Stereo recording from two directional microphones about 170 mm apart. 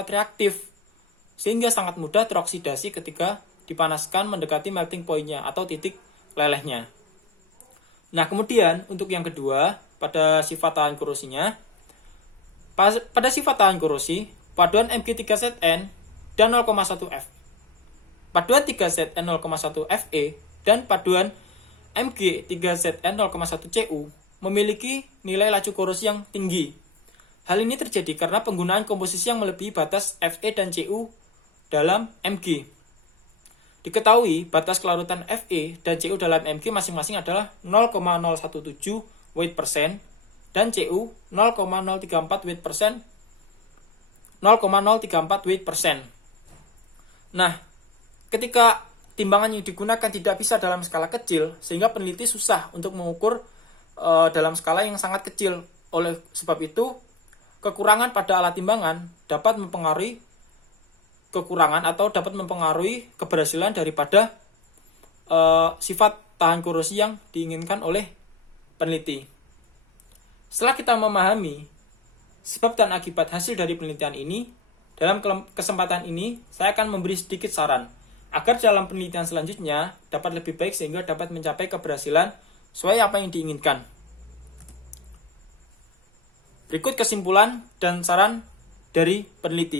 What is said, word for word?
reaktif, sehingga sangat mudah teroksidasi ketika dipanaskan mendekati melting point-nya atau titik lelehnya. Nah, kemudian untuk yang kedua, pada sifat tahan korosinya, pada sifat tahan korosi, paduan M G tiga Z N dan nol koma satu F, paduan tiga Z N nol koma satu F E, dan paduan M G tiga Z N nol koma satu C U memiliki nilai laju korosi yang tinggi. Hal ini terjadi karena penggunaan komposisi yang melebihi batas F E dan C U dalam M G. Diketahui batas kelarutan F E dan C U dalam M G masing-masing adalah nol koma nol satu tujuh weight persen dan C U nol koma nol tiga empat weight persen, nol koma nol tiga empat weight persen. Nah, ketika timbangan yang digunakan tidak bisa dalam skala kecil, sehingga peneliti susah untuk mengukur e, dalam skala yang sangat kecil. Oleh sebab itu, kekurangan pada alat timbangan dapat mempengaruhi kekurangan atau dapat mempengaruhi keberhasilan daripada e, sifat tahan korosi yang diinginkan oleh peneliti. Setelah kita memahami sebab dan akibat hasil dari penelitian ini, dalam kesempatan ini saya akan memberi sedikit saran agar dalam penelitian selanjutnya dapat lebih baik sehingga dapat mencapai keberhasilan sesuai apa yang diinginkan. Berikut kesimpulan dan saran dari peneliti.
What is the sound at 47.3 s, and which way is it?
Speech, 35° left (ahead or behind).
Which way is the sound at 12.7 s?
40° left (ahead or behind).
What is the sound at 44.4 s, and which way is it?
Speech, 40° left (ahead or behind).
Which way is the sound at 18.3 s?
35° left (ahead or behind).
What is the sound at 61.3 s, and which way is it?
Speech, 35° left (ahead or behind).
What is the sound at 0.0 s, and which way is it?
Speech, 35° left (ahead or behind).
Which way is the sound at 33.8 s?
40° left (ahead or behind).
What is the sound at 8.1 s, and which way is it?
Speech, 40° left (ahead or behind).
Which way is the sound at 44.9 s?
40° left (ahead or behind).